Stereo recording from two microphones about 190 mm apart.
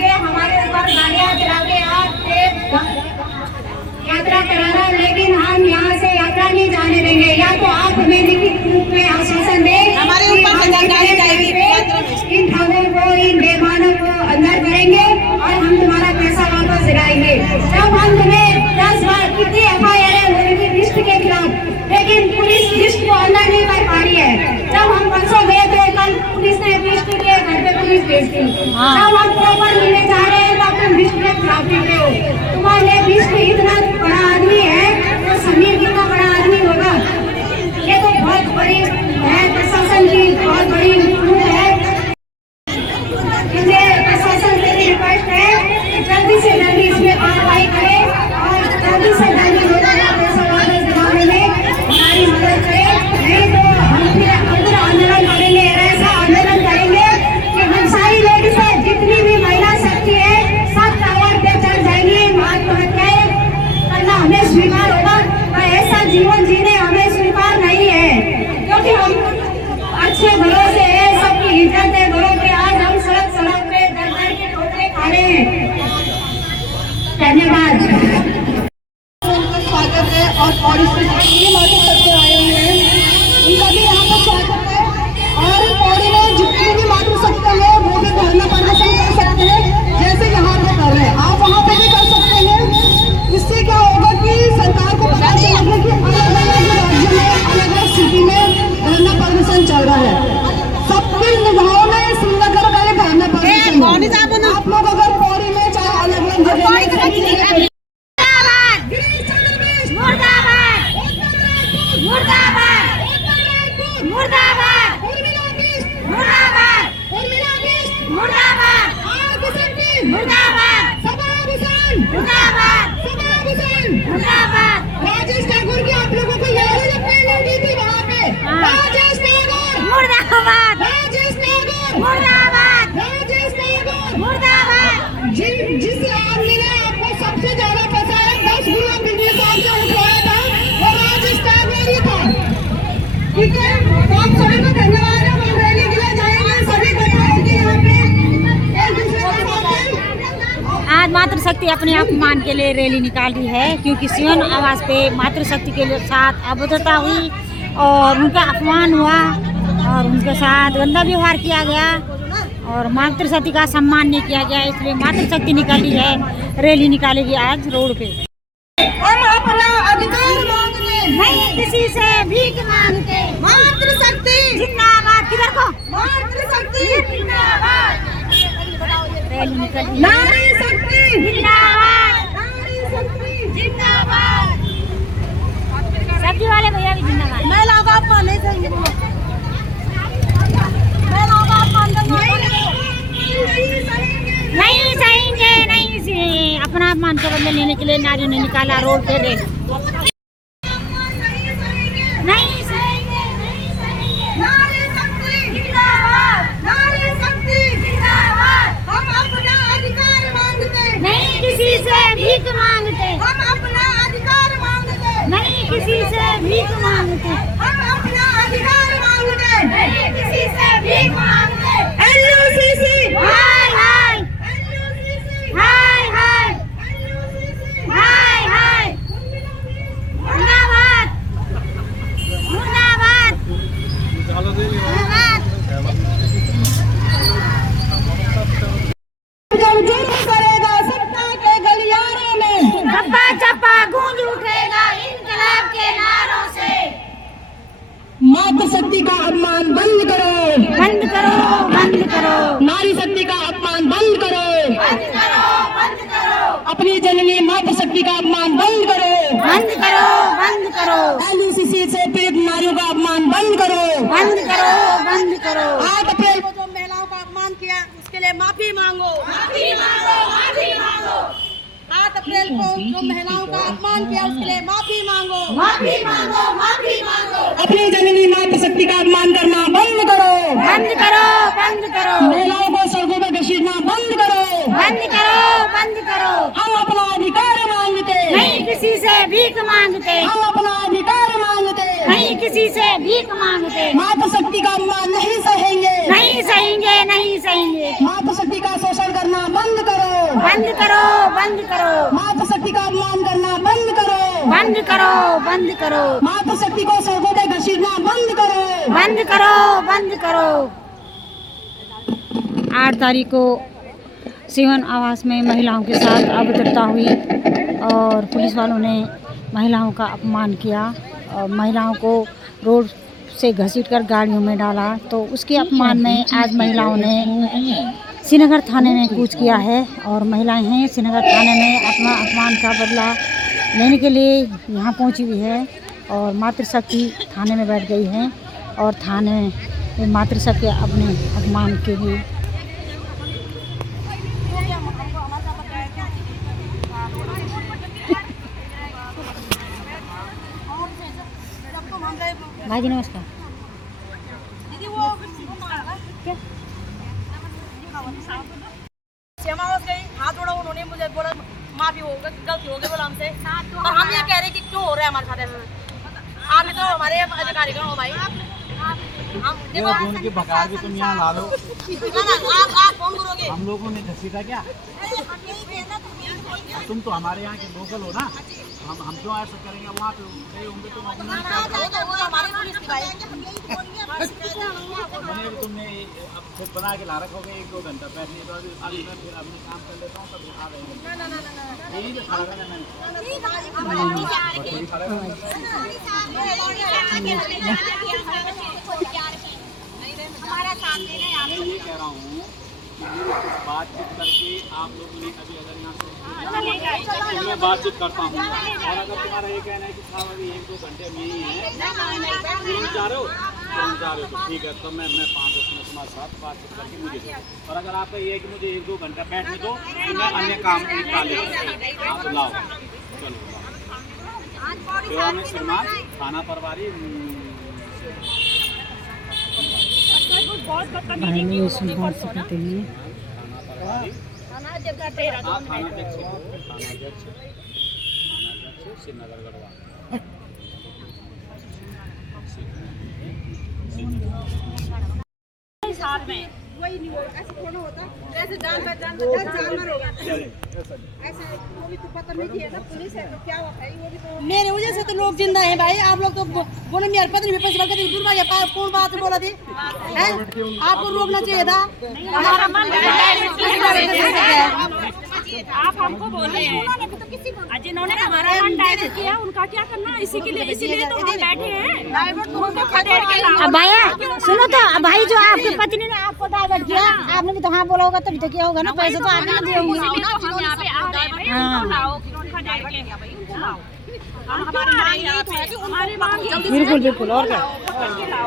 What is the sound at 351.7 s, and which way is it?
Speech, 15° left (ahead or behind).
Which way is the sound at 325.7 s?
5° left (ahead or behind).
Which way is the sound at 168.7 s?
5° left (ahead or behind).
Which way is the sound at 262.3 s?
Centre (ahead or behind).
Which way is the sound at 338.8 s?
5° left (ahead or behind).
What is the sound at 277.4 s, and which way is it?
A woman's voice, 40° right (ahead or behind).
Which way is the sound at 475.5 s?
Centre (ahead or behind).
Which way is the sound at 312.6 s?
Centre (ahead or behind).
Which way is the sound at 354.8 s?
10° left (ahead or behind).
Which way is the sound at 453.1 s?
40° left (ahead or behind).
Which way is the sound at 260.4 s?
Centre (ahead or behind).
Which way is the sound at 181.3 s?
35° right (ahead or behind).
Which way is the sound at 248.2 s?
25° left (ahead or behind).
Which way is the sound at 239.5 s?
20° left (ahead or behind).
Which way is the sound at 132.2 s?
10° right (ahead or behind).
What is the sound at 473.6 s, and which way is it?
Speech, 5° right (ahead or behind).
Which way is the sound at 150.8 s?
Centre (ahead or behind).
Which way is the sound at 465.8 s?
35° right (ahead or behind).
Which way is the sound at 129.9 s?
10° right (ahead or behind).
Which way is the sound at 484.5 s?
15° left (ahead or behind).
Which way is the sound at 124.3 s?
5° right (ahead or behind).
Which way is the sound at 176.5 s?
35° right (ahead or behind).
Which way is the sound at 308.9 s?
Centre (ahead or behind).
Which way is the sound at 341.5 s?
5° left (ahead or behind).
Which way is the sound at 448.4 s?
15° left (ahead or behind).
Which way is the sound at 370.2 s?
30° left (ahead or behind).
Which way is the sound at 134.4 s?
10° right (ahead or behind).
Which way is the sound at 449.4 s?
25° left (ahead or behind).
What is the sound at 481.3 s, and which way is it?
Speech, 5° right (ahead or behind).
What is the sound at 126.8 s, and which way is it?
Vehicle, 20° left (ahead or behind).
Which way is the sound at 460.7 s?
20° left (ahead or behind).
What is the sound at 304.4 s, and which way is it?
Speech, centre (ahead or behind).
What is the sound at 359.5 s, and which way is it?
Vehicle, centre (ahead or behind).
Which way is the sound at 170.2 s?
20° right (ahead or behind).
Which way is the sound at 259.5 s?
Centre (ahead or behind).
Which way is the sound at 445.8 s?
Centre (ahead or behind).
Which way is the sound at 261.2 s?
15° left (ahead or behind).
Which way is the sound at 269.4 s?
55° right (ahead or behind).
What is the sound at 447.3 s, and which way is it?
Speech, 35° left (ahead or behind).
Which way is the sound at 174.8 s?
10° left (ahead or behind).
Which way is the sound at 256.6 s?
10° left (ahead or behind).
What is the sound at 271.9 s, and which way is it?
A woman's voice, 50° right (ahead or behind).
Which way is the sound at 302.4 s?
15° left (ahead or behind).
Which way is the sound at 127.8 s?
25° left (ahead or behind).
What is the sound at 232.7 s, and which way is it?
Vehicle, centre (ahead or behind).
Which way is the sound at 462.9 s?
45° right (ahead or behind).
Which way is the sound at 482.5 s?
5° left (ahead or behind).